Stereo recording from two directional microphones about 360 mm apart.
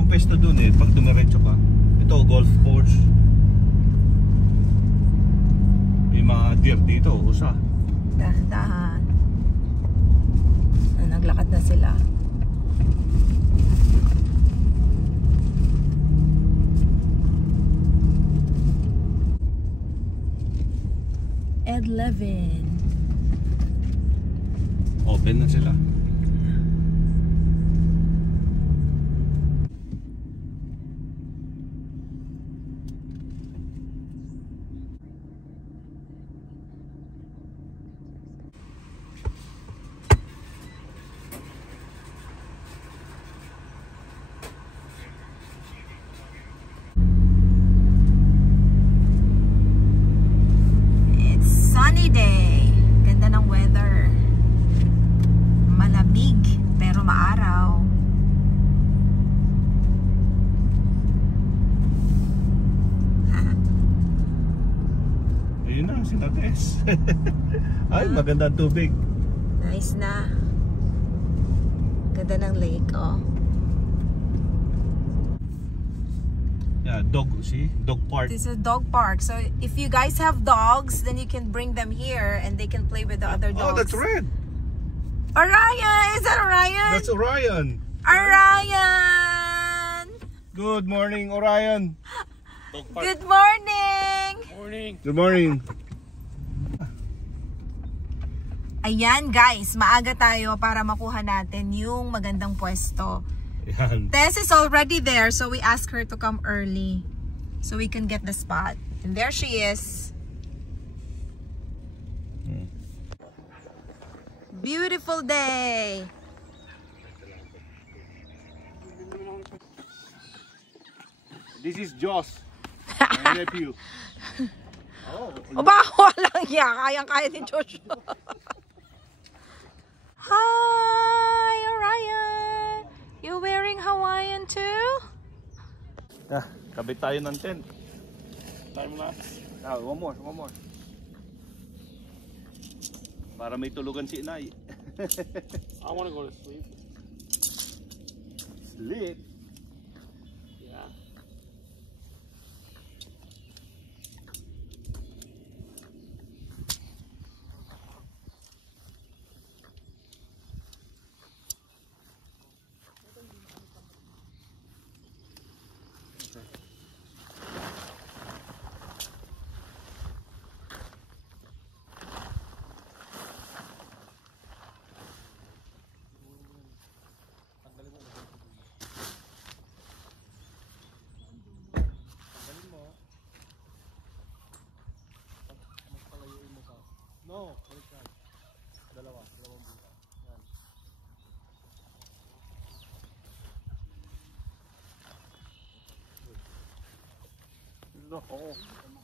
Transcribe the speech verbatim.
Pwesto dun eh, pag dumiretso ka. Ito, golf course. May mga deer dito, usa. Dahan-dahan. Naglakad na sila. Ed Levin. Open na sila. Day. Ganda ng weather. Malamig pero maaraw. Ayun na, si Tates. Ay, maganda ang tubig. Nice na. Ganda ng lake, oh. Yeah, dog, see? Dog park. This is a dog park. So if you guys have dogs, then you can bring them here and they can play with the other dogs. Oh, that's Red. Orion! Is that Orion? That's Orion. Orion! Good morning, Orion. Dog park. Good morning! Morning. Good morning. Ayan guys, maaga tayo para makuha natin yung magandang pwesto. Yan. Tess is already there, so we asked her to come early so we can get the spot. And there she is. Hmm. Beautiful day. This is Joss, my nephew. Oh, Oba, walang niya. Kayang-kaya ni Joshua. Hi, Orion. You wearing Hawaiian too? Ah, kabit tayo ng tent. Time lapse. Ah, one more, one more. Para may tulugan si Inay. I want to go to sleep. Sleep? Yeah. No, baliktad. Dalawa, dalawang buka. Yan. No.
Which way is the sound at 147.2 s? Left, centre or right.
Centre.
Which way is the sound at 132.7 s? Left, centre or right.
Centre.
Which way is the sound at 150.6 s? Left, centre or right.
Centre.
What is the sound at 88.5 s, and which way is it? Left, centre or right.
Child singing, centre.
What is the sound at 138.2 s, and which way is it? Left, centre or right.
Vehicle, right.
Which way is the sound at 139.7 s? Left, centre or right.
Centre.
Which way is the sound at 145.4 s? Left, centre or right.
Centre.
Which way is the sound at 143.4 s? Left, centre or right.
Centre.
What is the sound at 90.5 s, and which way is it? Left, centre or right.
A woman's voice, centre.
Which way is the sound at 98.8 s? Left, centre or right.
Centre.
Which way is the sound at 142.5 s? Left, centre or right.
Centre.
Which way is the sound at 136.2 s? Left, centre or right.
Centre.